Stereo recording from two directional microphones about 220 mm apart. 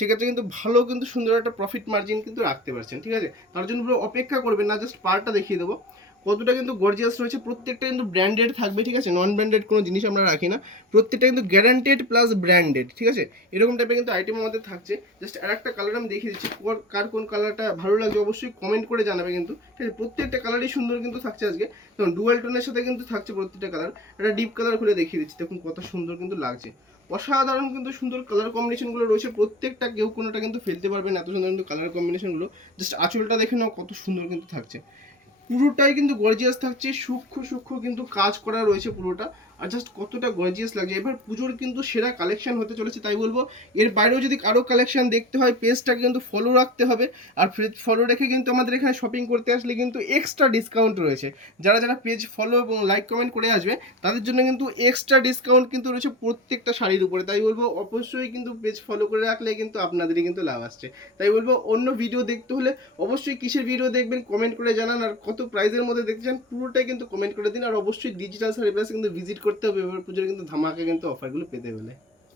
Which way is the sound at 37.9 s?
10° right (ahead or behind).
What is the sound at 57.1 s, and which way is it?
Speech, 25° right (ahead or behind).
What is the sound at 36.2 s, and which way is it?
Speech, 35° right (ahead or behind).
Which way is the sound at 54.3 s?
25° right (ahead or behind).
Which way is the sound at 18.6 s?
15° right (ahead or behind).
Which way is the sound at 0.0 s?
35° right (ahead or behind).